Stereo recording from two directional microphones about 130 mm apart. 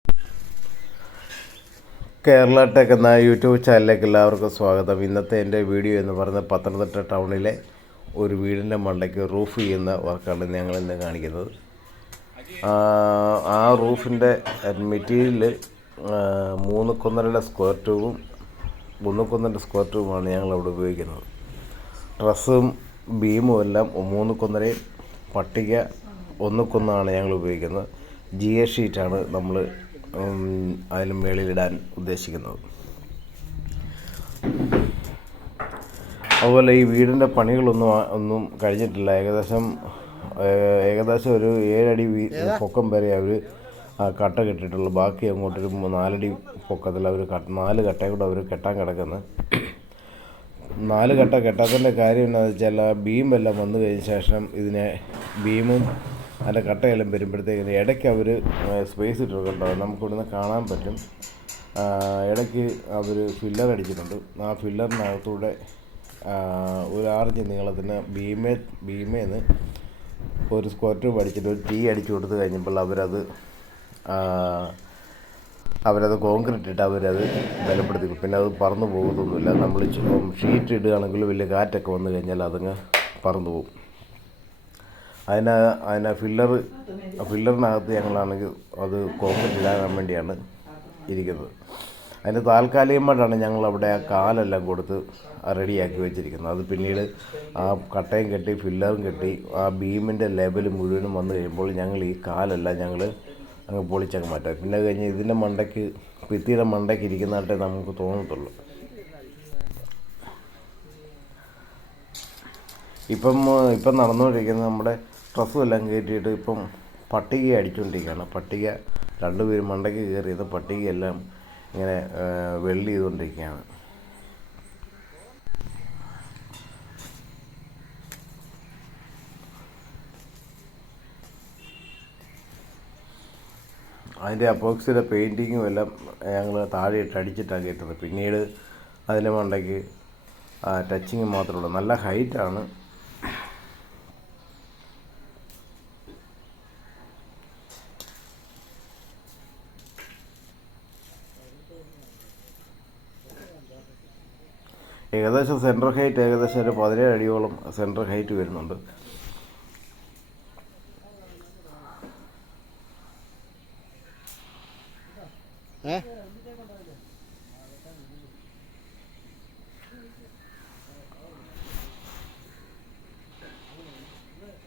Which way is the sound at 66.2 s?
45° right (ahead or behind).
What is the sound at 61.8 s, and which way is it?
Speech, 30° right (ahead or behind).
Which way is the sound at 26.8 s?
60° right (ahead or behind).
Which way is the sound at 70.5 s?
60° right (ahead or behind).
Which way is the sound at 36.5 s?
40° right (ahead or behind).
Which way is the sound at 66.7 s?
45° right (ahead or behind).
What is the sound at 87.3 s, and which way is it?
Speech, 35° right (ahead or behind).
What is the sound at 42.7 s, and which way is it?
Speech, 50° right (ahead or behind).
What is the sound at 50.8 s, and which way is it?
Speech, 60° right (ahead or behind).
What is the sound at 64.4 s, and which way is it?
Speech, 45° right (ahead or behind).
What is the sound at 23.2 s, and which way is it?
Speech, 30° right (ahead or behind).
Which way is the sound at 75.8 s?
30° right (ahead or behind).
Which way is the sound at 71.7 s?
30° right (ahead or behind).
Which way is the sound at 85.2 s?
30° right (ahead or behind).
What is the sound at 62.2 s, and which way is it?
Speech, 40° right (ahead or behind).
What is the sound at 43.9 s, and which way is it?
Speech, 50° right (ahead or behind).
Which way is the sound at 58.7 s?
40° right (ahead or behind).